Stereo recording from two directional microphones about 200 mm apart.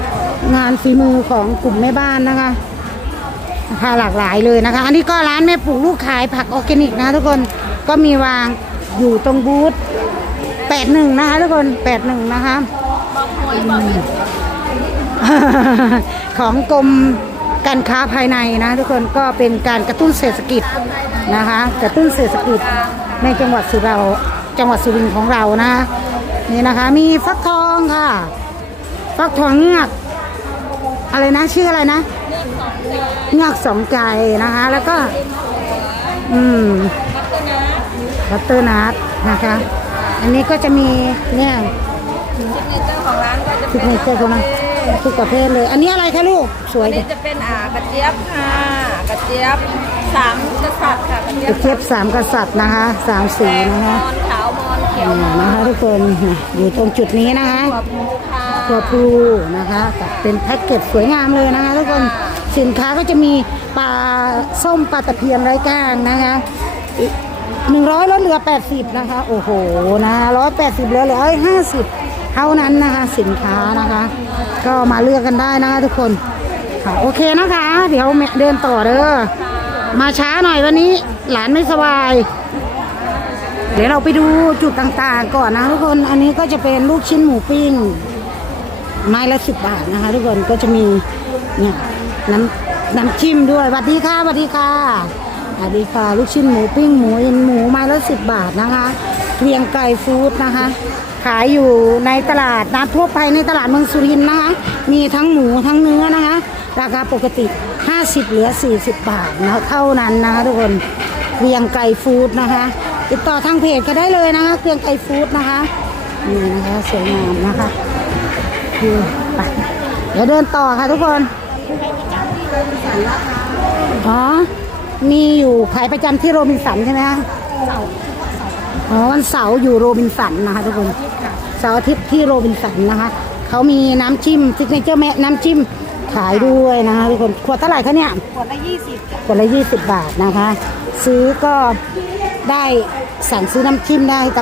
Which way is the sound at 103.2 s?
15° left (ahead or behind).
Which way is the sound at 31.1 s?
15° left (ahead or behind).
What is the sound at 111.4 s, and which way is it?
A woman's voice, 20° left (ahead or behind).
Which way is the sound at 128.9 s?
25° left (ahead or behind).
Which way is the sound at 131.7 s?
20° left (ahead or behind).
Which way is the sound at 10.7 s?
Centre (ahead or behind).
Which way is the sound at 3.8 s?
10° left (ahead or behind).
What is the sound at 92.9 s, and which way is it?
A woman's voice, 25° left (ahead or behind).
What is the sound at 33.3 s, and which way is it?
A woman's voice, 15° left (ahead or behind).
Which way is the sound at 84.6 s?
10° left (ahead or behind).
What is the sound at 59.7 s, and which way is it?
Speech, 15° left (ahead or behind).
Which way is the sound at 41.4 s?
20° left (ahead or behind).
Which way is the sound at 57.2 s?
30° left (ahead or behind).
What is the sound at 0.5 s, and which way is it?
Speech, 20° left (ahead or behind).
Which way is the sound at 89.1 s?
25° left (ahead or behind).